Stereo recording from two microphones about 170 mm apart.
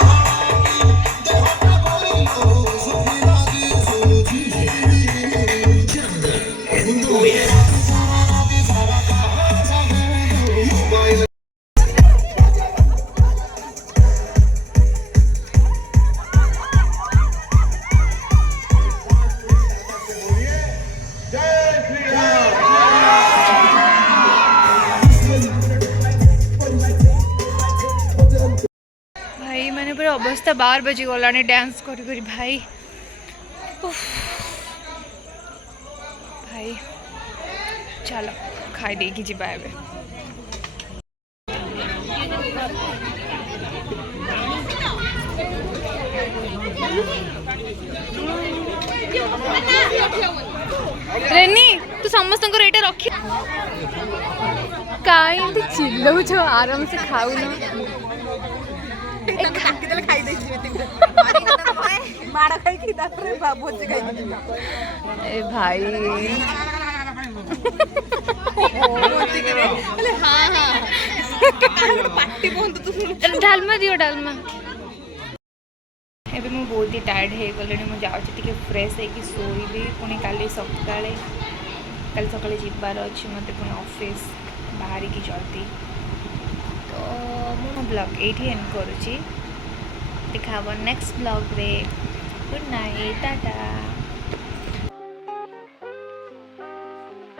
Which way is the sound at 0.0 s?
50° right (ahead or behind).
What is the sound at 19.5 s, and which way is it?
Music, 45° right (ahead or behind).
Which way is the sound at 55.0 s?
5° left (ahead or behind).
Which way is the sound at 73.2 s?
5° left (ahead or behind).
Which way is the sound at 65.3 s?
10° left (ahead or behind).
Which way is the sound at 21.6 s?
75° right (ahead or behind).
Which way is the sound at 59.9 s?
90° right.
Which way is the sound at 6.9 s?
90° right.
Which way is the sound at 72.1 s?
80° right.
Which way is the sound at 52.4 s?
Centre (ahead or behind).